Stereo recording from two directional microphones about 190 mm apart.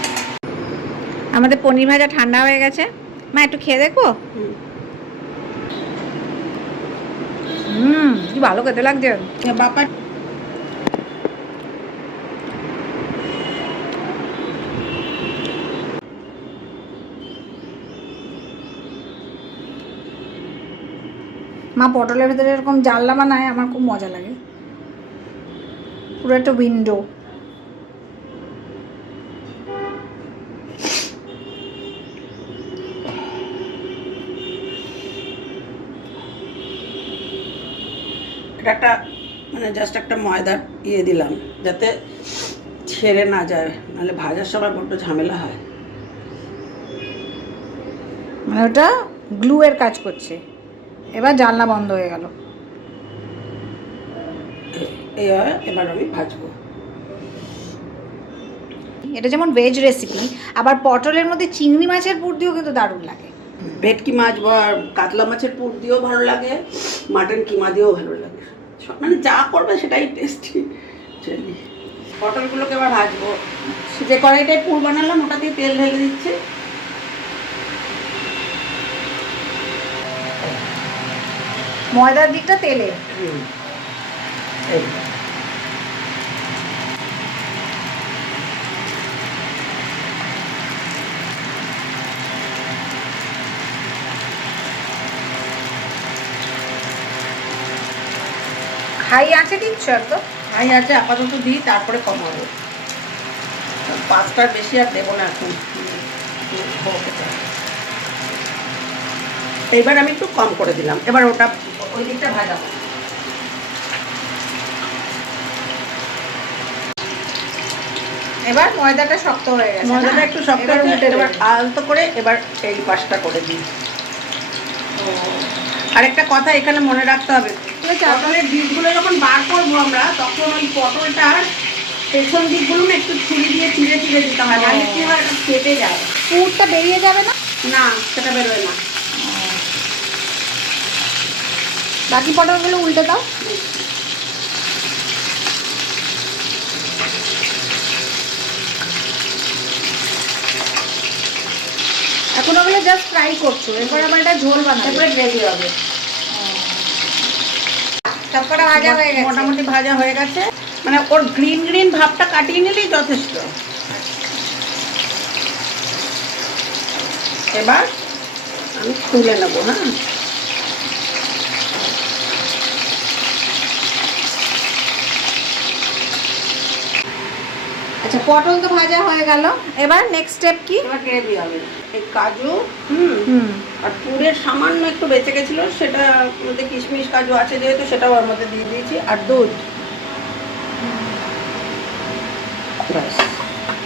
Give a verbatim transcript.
আমাদের পনির ভাজা ঠান্ডা হয়ে গেছে, মা একটু খেয়ে দেখবো? হুম, কি ভালো খেতে লাগছে বাবা। মা পটলের ভেতরে এরকম জানলা বানায়, আমার খুব মজা লাগে, পুরো একটা উইন্ডো। এটা একটা মানে জাস্ট একটা ময়দার ইয়ে দিলাম যাতে ছেড়ে না যায়, নাহলে ভাজার সময় বড্ড ঝামেলা হয়। মানে ওটা গ্লু এর কাজ করছে। এবার জানলা বন্ধ হয়ে গেল, এবার আমি ভাজবো। এটা যেমন ভেজ রেসিপি, আবার পটলের মধ্যে চিংড়ি মাছের পুর দিয়েও কিন্তু দারুণ লাগে। ভেটকি মাছ বা কাতলা মাছের পুর দিয়েও ভালো লাগে, মাটন কিমা দিয়েও ভালো লাগে, মানে যা করবে সেটাই টেস্টি। চলি পটলগুলোকে এবার ভাজবো। যে কড়াইটায় পুর বানালাম ওটা দিয়ে তেল ঢেলে দিচ্ছে। ময়দার দিকটা তেলে, হাই আছে দিচ্ছ? তো হাই আছে আপাতত দিই, তারপরে কমাবো। পাঁচটার বেশি আর দেবো না এখন। এইবার আমি একটু কম করে দিলাম, এবার ওটা ওই দিকটা ভাজাবো। এবার ময়দাটা শক্ত হয়ে গেছে, ময়দাটা একটু শক্ত হয়ে গেছে, এবার আলতো করে এবার এই পাশটা করে দিই। আরেকটা কথা এখানে মনে রাখতে হবে, পটলের বীজগুলো যখন বার করবো আমরা, তখন ওই পটলটার পেছন দিকগুলো না একটু ছুরি দিয়ে চিড়ে চিড়ে দিতে হয়, নাহলে কি হয় কেটে যায়। পুরটা বেরিয়ে যাবে না? না, সেটা বেরোয় না। বাকি পটলগুলো উল্টে দাও। এখন ওগুলো জাস্ট ফ্রাই করছো, এরপর আবার এটা ঝোল বানাবো, এরপরে গ্রেভি হবে। সবকটা ভাজা হয়ে গেছে, মোটামুটি ভাজা হয়ে গেছে, মানে ওর গ্রিন গ্রিন ভাবটা কাটিয়ে নিলেই যথেষ্ট। এবার আমি তুলে নেবো। হ্যাঁ, আচ্ছা, পটল তো ভাজা হয়ে গেল, এবার নেক্সট স্টেপ কি? এবার গ্রেভি হবে। এই কাজু হুম হুম আর পুরের সামান্য একটু বেঁচে গেছিল, সেটা মধ্যে কিশমিশ কাজু আছে যেহেতু, সেটাও ওর মধ্যে দিয়ে দিয়েছি, আর দুধ।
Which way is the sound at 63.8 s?
40° left (ahead or behind).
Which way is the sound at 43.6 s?
50° left (ahead or behind).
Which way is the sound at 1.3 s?
40° right (ahead or behind).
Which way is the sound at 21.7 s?
20° right (ahead or behind).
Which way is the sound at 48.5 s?
20° right (ahead or behind).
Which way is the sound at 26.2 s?
15° right (ahead or behind).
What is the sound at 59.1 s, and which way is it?
A woman's voice, centre (ahead or behind).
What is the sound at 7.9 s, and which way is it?
Speech, 5° left (ahead or behind).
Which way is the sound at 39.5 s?
40° left (ahead or behind).